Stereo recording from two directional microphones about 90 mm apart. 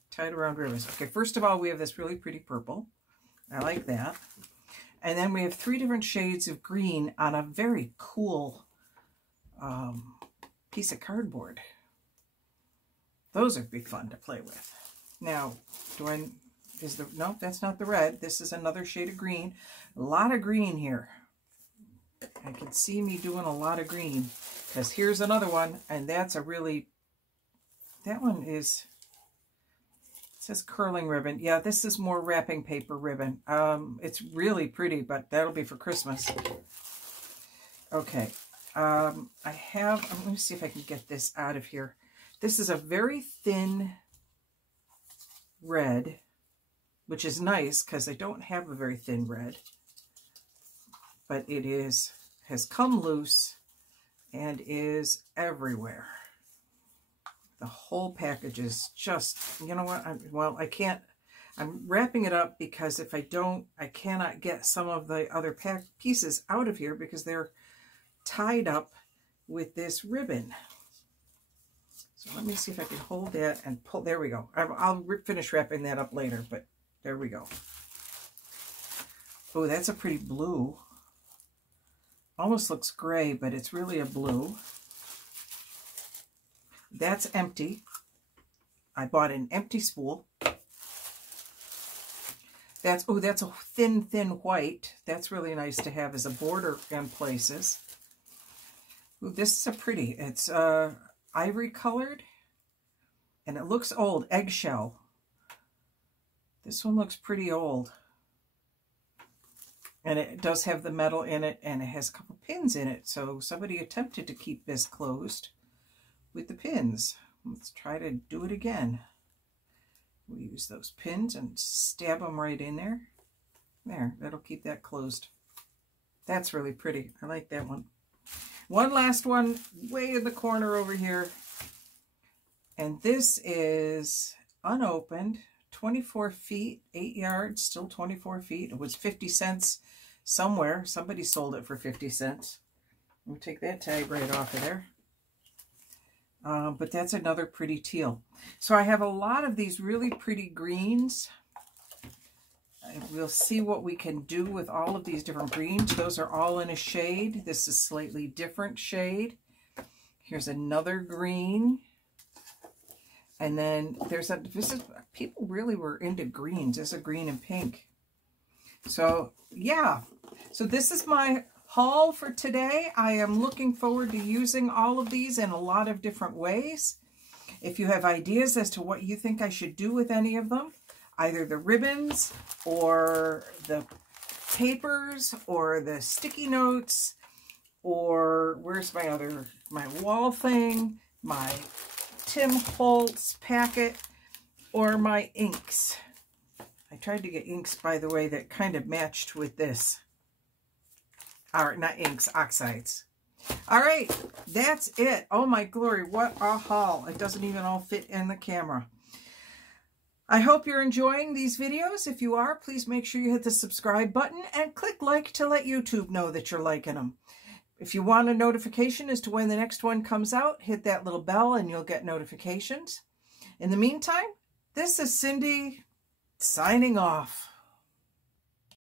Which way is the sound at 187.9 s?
25° right (ahead or behind).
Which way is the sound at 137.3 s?
40° right (ahead or behind).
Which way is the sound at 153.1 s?
20° right (ahead or behind).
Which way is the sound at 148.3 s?
15° right (ahead or behind).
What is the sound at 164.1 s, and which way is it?
Speech, 5° right (ahead or behind).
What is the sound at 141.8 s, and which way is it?
Speech, 20° right (ahead or behind).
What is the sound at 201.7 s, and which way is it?
Speech, 20° right (ahead or behind).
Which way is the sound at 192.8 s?
Centre (ahead or behind).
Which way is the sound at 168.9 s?
20° right (ahead or behind).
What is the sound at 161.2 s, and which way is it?
Speech, 20° right (ahead or behind).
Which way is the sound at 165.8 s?
30° right (ahead or behind).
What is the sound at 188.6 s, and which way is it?
Speech, 15° right (ahead or behind).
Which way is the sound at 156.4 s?
40° right (ahead or behind).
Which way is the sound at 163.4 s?
30° right (ahead or behind).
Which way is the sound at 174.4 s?
45° right (ahead or behind).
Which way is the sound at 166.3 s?
45° right (ahead or behind).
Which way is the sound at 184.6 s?
30° right (ahead or behind).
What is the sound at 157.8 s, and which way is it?
Speech, 20° right (ahead or behind).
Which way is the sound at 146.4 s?
30° right (ahead or behind).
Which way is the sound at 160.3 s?
5° right (ahead or behind).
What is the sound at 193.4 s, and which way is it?
Speech, 15° right (ahead or behind).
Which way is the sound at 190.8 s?
5° left (ahead or behind).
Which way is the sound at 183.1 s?
10° right (ahead or behind).